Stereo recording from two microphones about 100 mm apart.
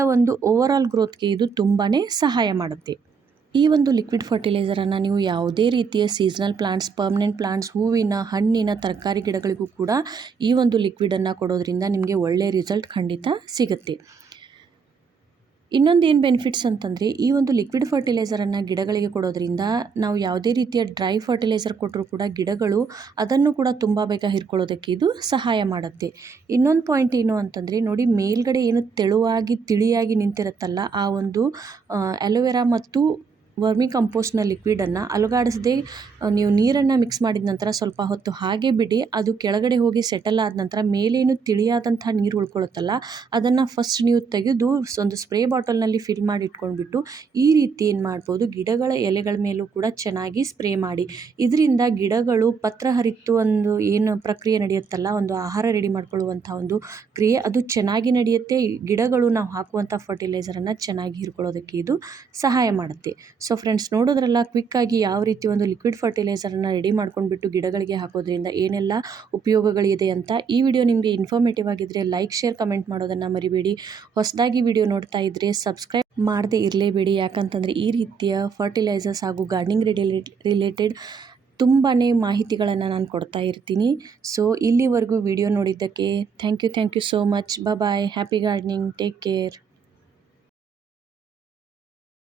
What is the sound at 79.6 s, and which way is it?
Speech, 55° right (ahead or behind).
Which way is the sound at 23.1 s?
40° right (ahead or behind).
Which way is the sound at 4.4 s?
60° right (ahead or behind).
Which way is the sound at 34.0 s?
25° right (ahead or behind).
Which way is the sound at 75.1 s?
45° right (ahead or behind).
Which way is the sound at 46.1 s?
40° right (ahead or behind).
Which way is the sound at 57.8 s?
40° right (ahead or behind).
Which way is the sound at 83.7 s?
40° right (ahead or behind).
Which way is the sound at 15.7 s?
55° right (ahead or behind).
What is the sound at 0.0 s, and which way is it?
A woman's voice, 25° right (ahead or behind).